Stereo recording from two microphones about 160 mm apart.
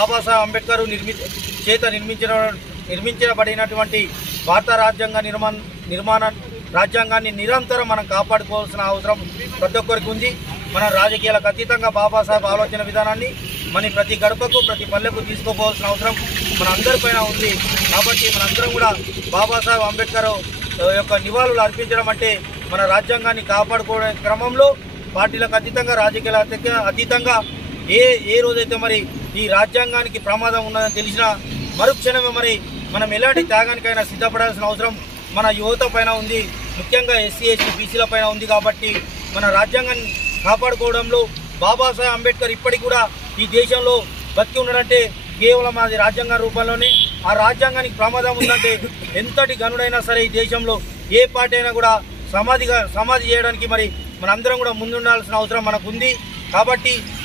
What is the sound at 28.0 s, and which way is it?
Speech, 20° left (ahead or behind).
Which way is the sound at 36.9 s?
20° left (ahead or behind).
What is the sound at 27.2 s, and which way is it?
Speech, centre (ahead or behind).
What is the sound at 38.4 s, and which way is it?
Speech, 20° left (ahead or behind).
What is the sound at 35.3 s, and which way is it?
Speech, 15° left (ahead or behind).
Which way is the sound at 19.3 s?
20° left (ahead or behind).